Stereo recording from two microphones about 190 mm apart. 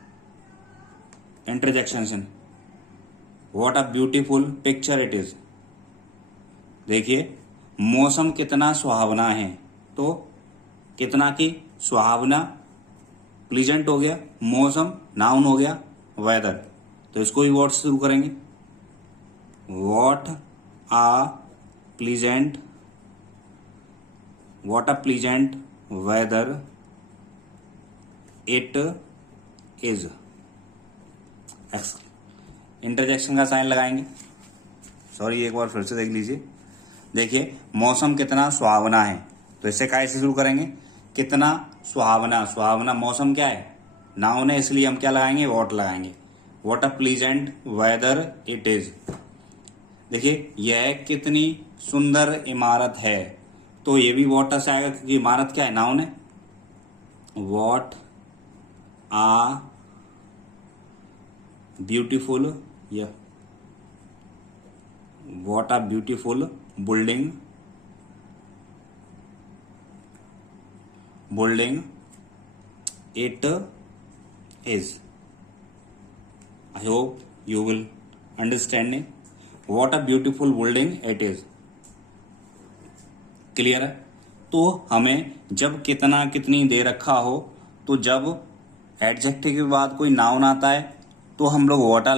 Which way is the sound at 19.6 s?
35° right (ahead or behind).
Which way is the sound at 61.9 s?
30° right (ahead or behind).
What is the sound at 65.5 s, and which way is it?
Speech, 30° right (ahead or behind).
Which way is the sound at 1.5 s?
30° right (ahead or behind).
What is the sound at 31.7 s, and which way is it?
A man's voice, 30° right (ahead or behind).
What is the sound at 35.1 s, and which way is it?
A man's voice, 15° right (ahead or behind).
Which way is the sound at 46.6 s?
25° right (ahead or behind).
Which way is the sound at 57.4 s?
35° right (ahead or behind).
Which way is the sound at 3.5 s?
30° right (ahead or behind).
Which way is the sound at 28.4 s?
30° right (ahead or behind).